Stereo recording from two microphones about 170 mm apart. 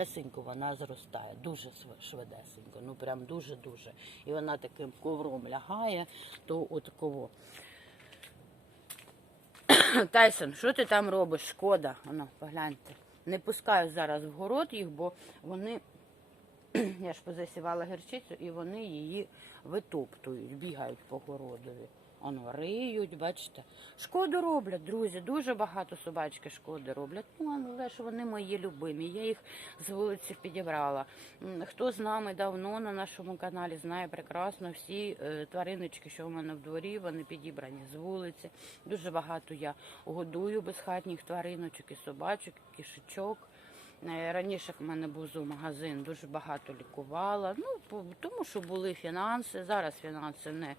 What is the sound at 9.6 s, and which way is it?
Speech, 5° left (ahead or behind).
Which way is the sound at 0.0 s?
40° right (ahead or behind).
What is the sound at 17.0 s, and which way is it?
Speech, 5° right (ahead or behind).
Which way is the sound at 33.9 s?
10° right (ahead or behind).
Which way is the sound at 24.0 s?
15° right (ahead or behind).